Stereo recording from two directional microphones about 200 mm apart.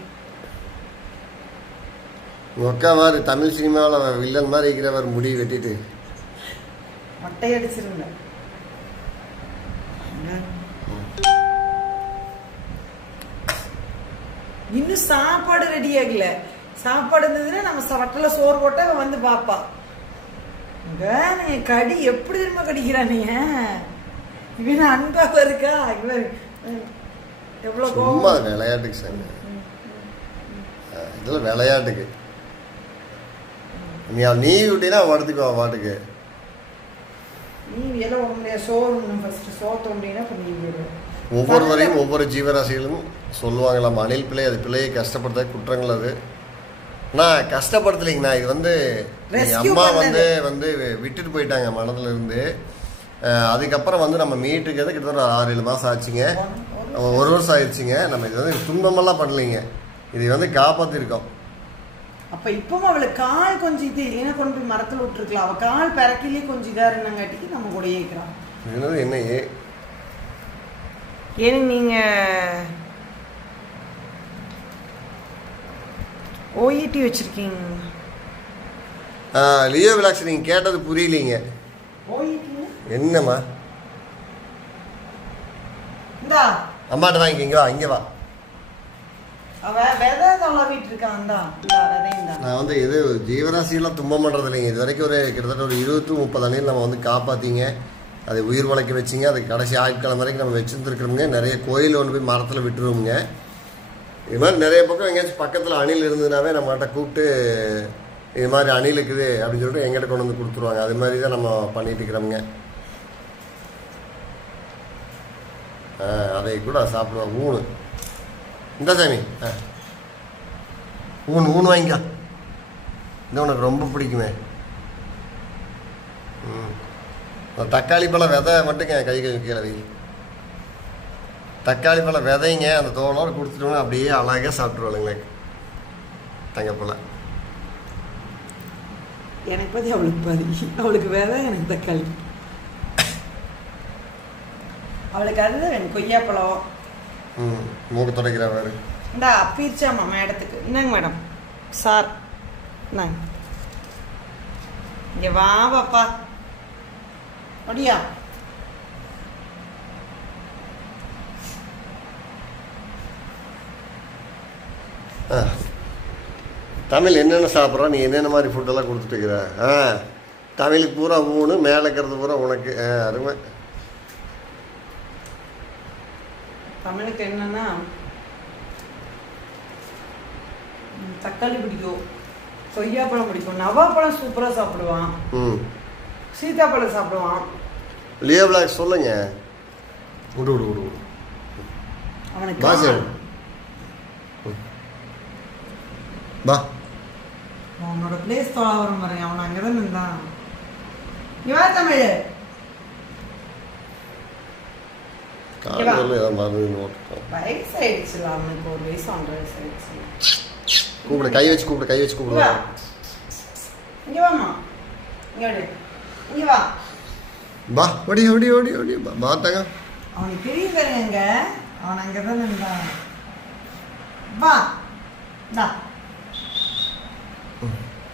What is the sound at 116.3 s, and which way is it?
Speech, 10° right (ahead or behind).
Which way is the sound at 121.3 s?
15° right (ahead or behind).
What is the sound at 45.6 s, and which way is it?
A man's voice, centre (ahead or behind).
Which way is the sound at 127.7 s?
Centre (ahead or behind).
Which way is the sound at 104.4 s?
5° right (ahead or behind).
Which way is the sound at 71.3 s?
10° right (ahead or behind).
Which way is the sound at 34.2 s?
15° right (ahead or behind).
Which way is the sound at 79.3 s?
Centre (ahead or behind).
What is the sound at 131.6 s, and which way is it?
A man's voice, centre (ahead or behind).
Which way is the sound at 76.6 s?
5° right (ahead or behind).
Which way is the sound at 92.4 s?
5° right (ahead or behind).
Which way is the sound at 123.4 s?
15° right (ahead or behind).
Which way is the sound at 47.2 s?
Centre (ahead or behind).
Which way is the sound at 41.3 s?
Centre (ahead or behind).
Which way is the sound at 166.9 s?
5° right (ahead or behind).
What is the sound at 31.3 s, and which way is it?
A man's voice, 20° right (ahead or behind).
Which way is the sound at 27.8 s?
20° right (ahead or behind).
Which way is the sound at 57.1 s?
15° right (ahead or behind).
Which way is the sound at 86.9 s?
Centre (ahead or behind).